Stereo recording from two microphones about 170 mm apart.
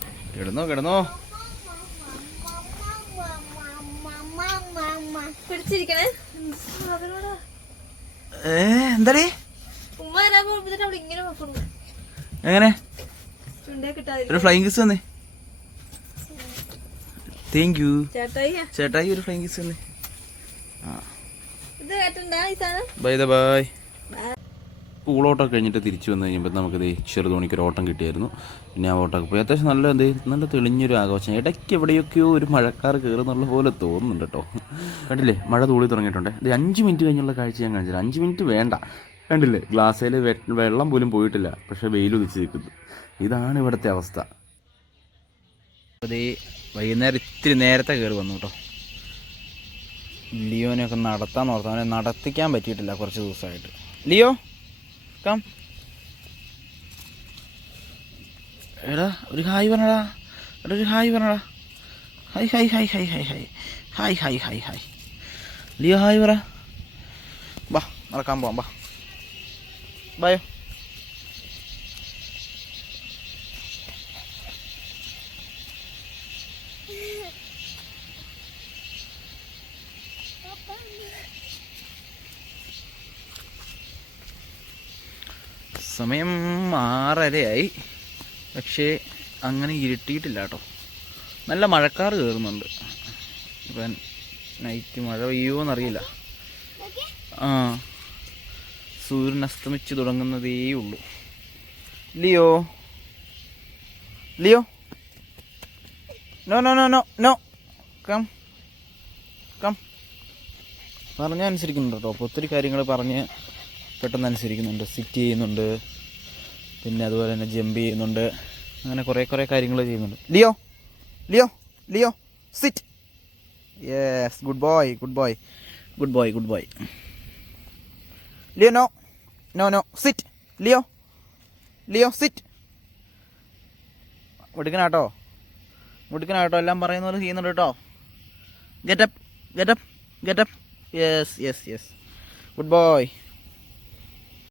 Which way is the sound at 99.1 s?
5° left (ahead or behind).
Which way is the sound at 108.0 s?
5° right (ahead or behind).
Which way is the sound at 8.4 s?
20° right (ahead or behind).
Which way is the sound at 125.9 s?
Centre (ahead or behind).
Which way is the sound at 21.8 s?
65° left (ahead or behind).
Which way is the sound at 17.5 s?
15° right (ahead or behind).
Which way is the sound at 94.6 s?
5° right (ahead or behind).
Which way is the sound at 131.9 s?
15° right (ahead or behind).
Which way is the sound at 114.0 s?
5° right (ahead or behind).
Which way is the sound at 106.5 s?
15° right (ahead or behind).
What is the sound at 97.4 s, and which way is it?
Speech, 5° right (ahead or behind).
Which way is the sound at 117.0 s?
15° right (ahead or behind).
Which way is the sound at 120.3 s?
10° right (ahead or behind).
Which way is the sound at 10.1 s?
25° left (ahead or behind).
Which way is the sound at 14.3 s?
15° right (ahead or behind).